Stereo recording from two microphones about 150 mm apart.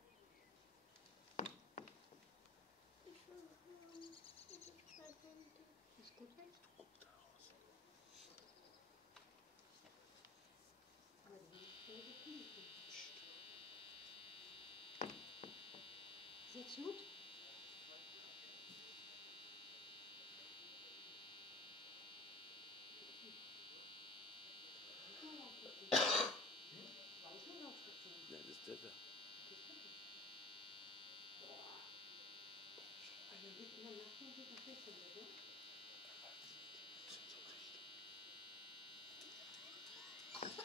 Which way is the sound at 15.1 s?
35° left (ahead or behind).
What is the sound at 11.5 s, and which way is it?
Electric shaver, 35° left (ahead or behind).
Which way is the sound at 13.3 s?
35° left (ahead or behind).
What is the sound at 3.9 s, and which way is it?
Bird, 35° left (ahead or behind).